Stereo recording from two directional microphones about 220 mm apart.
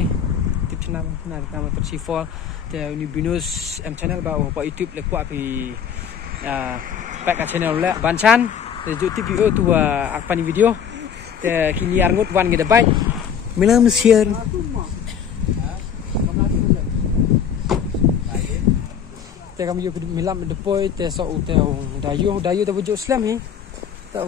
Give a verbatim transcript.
tipsna na tama to si for te ni binus em channel ba pa YouTube le kwa pi pa ka channel le banchan te ju tip video tu akpani video te kini arngut wan ge bai milam share te kam yo milam depoy te so te dayu dayu te bujuk Islam hi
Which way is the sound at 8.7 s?
15° left (ahead or behind).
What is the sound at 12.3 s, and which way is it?
Speech, 10° right (ahead or behind).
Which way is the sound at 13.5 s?
Centre (ahead or behind).